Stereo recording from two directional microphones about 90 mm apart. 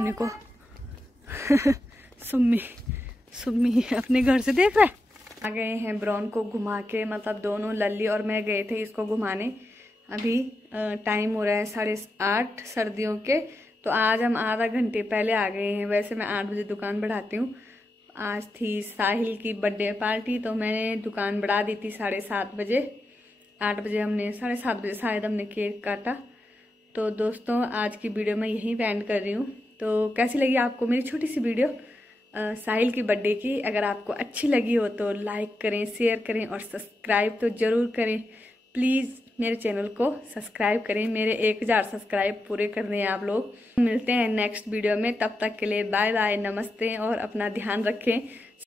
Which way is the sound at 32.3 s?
20° right (ahead or behind).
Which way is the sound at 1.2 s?
30° right (ahead or behind).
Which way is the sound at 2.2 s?
20° right (ahead or behind).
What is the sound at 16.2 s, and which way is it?
A woman's voice, 20° right (ahead or behind).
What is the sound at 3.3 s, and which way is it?
Speech, 5° right (ahead or behind).